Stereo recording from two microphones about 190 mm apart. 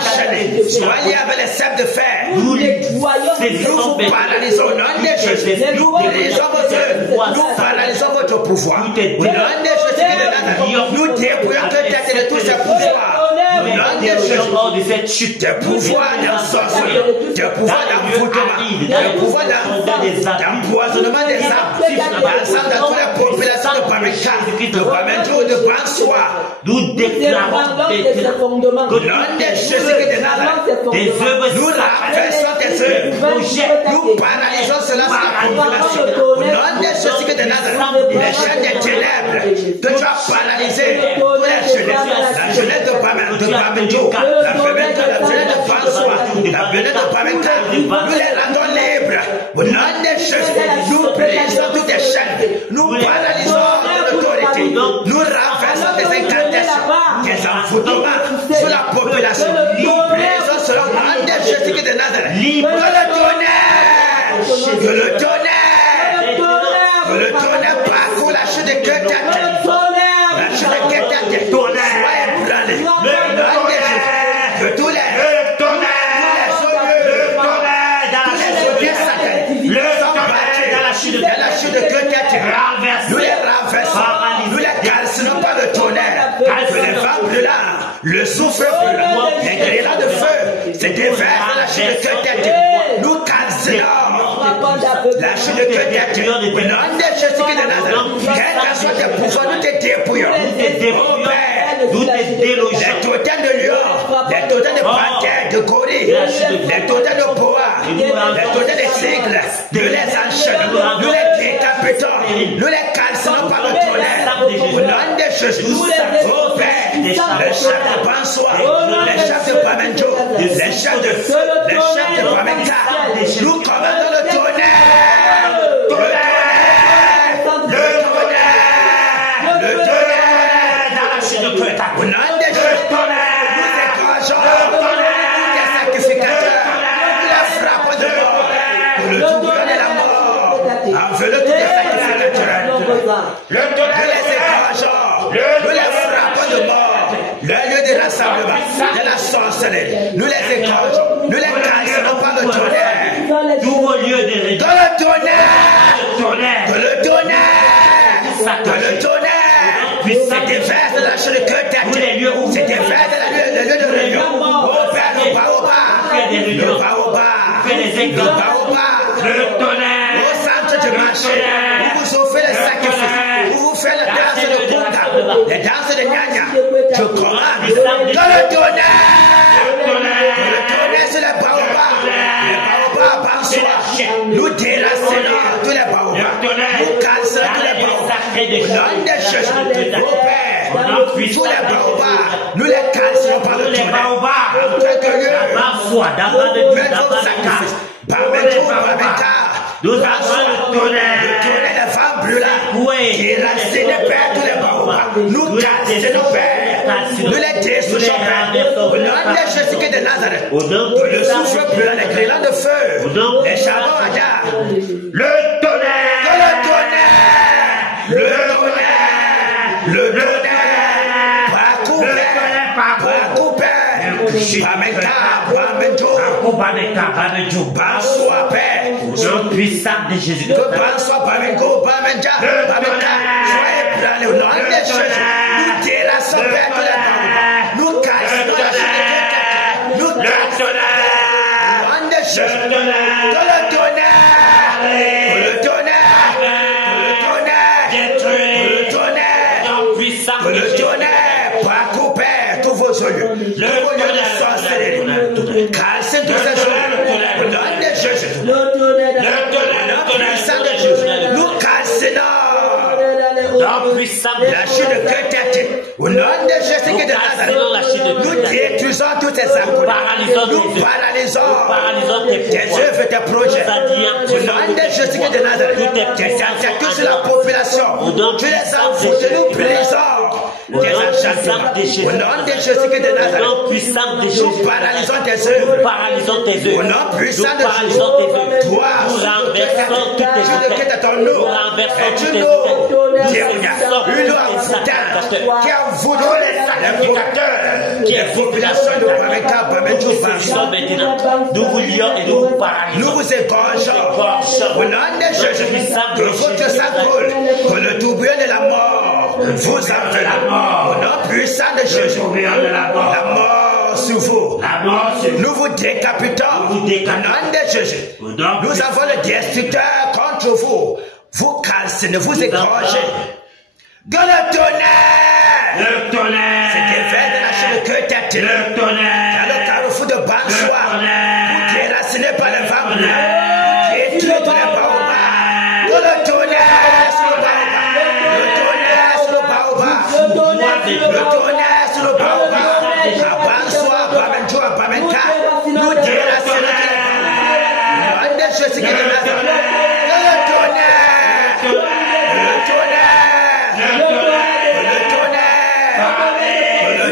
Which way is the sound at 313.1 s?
65° right (ahead or behind).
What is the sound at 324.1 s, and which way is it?
Speech, 60° right (ahead or behind).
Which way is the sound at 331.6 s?
60° right (ahead or behind).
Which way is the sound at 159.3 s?
60° right (ahead or behind).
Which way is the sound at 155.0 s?
60° right (ahead or behind).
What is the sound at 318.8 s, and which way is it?
Speech, 65° right (ahead or behind).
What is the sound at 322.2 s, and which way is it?
Speech, 60° right (ahead or behind).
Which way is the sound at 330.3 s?
60° right (ahead or behind).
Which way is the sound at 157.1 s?
60° right (ahead or behind).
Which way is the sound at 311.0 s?
65° right (ahead or behind).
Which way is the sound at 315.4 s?
60° right (ahead or behind).